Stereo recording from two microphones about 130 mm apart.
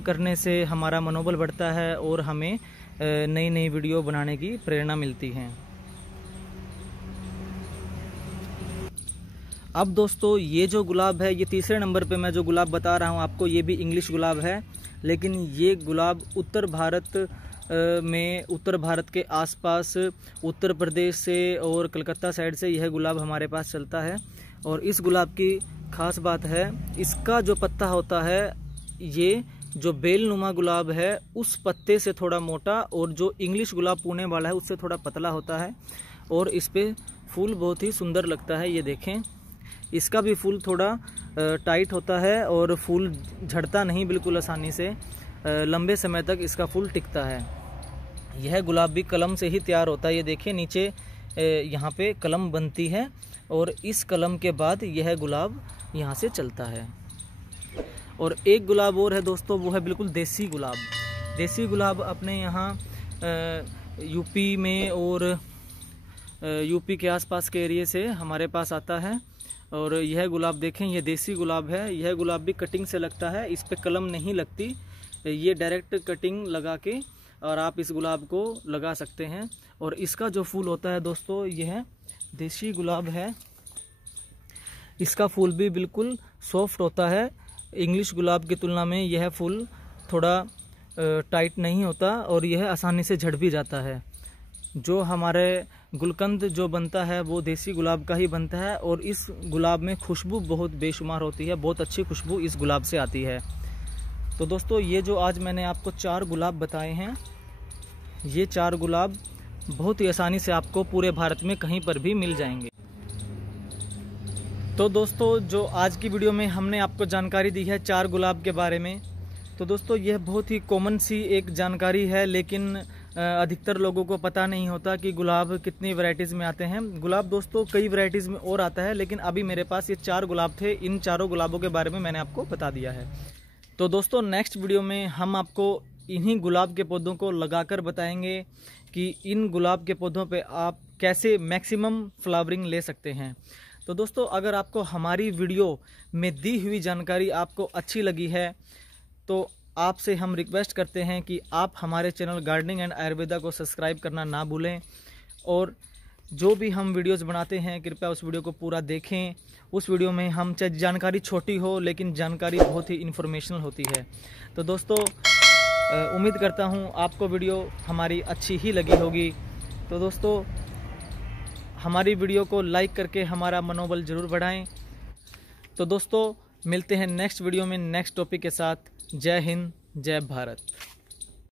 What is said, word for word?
करने से हमारा मनोबल बढ़ता है और हमें नई नई वीडियो बनाने की प्रेरणा मिलती है। अब दोस्तों ये जो गुलाब है, ये तीसरे नंबर पे मैं जो गुलाब बता रहा हूँ आपको, ये भी इंग्लिश गुलाब है, लेकिन ये गुलाब उत्तर भारत में, उत्तर भारत के आसपास उत्तर प्रदेश से और कलकत्ता साइड से यह गुलाब हमारे पास चलता है। और इस गुलाब की खास बात है, इसका जो पत्ता होता है, ये जो बेलनुमा गुलाब है उस पत्ते से थोड़ा मोटा, और जो इंग्लिश गुलाब पुणे वाला है उससे थोड़ा पतला होता है। और इस पे फूल बहुत ही सुंदर लगता है। ये देखें, इसका भी फूल थोड़ा टाइट होता है और फूल झड़ता नहीं बिल्कुल आसानी से, लंबे समय तक इसका फूल टिकता है। यह गुलाब भी कलम से ही तैयार होता है। ये देखिए नीचे यहाँ पे कलम बनती है और इस कलम के बाद यह गुलाब यहाँ से चलता है। और एक गुलाब और है दोस्तों, वो है बिल्कुल देसी गुलाब। देसी गुलाब अपने यहाँ यूपी में और यूपी के आसपास के एरिए से हमारे पास आता है। और यह गुलाब देखें, यह देसी गुलाब है। यह गुलाब भी कटिंग से लगता है, इस पे कलम नहीं लगती, ये डायरेक्ट कटिंग लगा के और आप इस गुलाब को लगा सकते हैं। और इसका जो फूल होता है दोस्तों, यह देसी गुलाब है, इसका फूल भी बिल्कुल सॉफ्ट होता है। इंग्लिश गुलाब की तुलना में यह फूल थोड़ा टाइट नहीं होता और यह आसानी से झड़ भी जाता है। जो हमारे गुलकंद जो बनता है वो देसी गुलाब का ही बनता है। और इस गुलाब में खुशबू बहुत बेशुमार होती है, बहुत अच्छी खुशबू इस गुलाब से आती है। तो दोस्तों ये जो आज मैंने आपको चार गुलाब बताए हैं, ये चार गुलाब बहुत ही आसानी से आपको पूरे भारत में कहीं पर भी मिल जाएंगे। तो दोस्तों जो आज की वीडियो में हमने आपको जानकारी दी है चार गुलाब के बारे में, तो दोस्तों यह बहुत ही कॉमन सी एक जानकारी है, लेकिन अधिकतर लोगों को पता नहीं होता कि गुलाब कितनी वैरायटीज़ में आते हैं। गुलाब दोस्तों कई वैरायटीज़ में और आता है, लेकिन अभी मेरे पास ये चार गुलाब थे, इन चारों गुलाबों के बारे में मैंने आपको बता दिया है। तो दोस्तों नेक्स्ट वीडियो में हम आपको इन्हीं गुलाब के पौधों को लगाकर बताएंगे कि इन गुलाब के पौधों पे आप कैसे मैक्सिमम फ्लावरिंग ले सकते हैं। तो दोस्तों अगर आपको हमारी वीडियो में दी हुई जानकारी आपको अच्छी लगी है, तो आपसे हम रिक्वेस्ट करते हैं कि आप हमारे चैनल गार्डनिंग एंड आयुर्वेदा को सब्सक्राइब करना ना भूलें। और जो भी हम वीडियोस बनाते हैं कृपया उस वीडियो को पूरा देखें। उस वीडियो में हम चाहे जानकारी छोटी हो, लेकिन जानकारी बहुत ही इन्फॉर्मेशनल होती है। तो दोस्तों उम्मीद करता हूँ आपको वीडियो हमारी अच्छी ही लगी होगी। तो दोस्तों हमारी वीडियो को लाइक करके हमारा मनोबल ज़रूर बढ़ाएं। तो दोस्तों मिलते हैं नेक्स्ट वीडियो में नेक्स्ट टॉपिक के साथ। जय हिंद, जय भारत।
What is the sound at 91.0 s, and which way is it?
Speech, 10° left (ahead or behind).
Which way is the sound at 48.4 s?
10° left (ahead or behind).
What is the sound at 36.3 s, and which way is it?
Speech, centre (ahead or behind).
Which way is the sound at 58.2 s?
10° left (ahead or behind).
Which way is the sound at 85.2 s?
10° right (ahead or behind).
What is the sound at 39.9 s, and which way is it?
Speech, 15° left (ahead or behind).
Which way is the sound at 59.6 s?
5° left (ahead or behind).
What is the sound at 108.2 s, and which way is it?
Speech, 5° left (ahead or behind).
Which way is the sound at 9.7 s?
5° left (ahead or behind).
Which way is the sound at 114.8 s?
10° left (ahead or behind).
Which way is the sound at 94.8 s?
20° left (ahead or behind).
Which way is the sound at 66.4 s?
Centre (ahead or behind).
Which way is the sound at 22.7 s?
10° left (ahead or behind).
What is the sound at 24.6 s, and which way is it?
Speech, 25° left (ahead or behind).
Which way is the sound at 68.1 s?
5° right (ahead or behind).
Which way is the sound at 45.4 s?
20° left (ahead or behind).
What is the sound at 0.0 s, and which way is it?
Speech, 5° left (ahead or behind).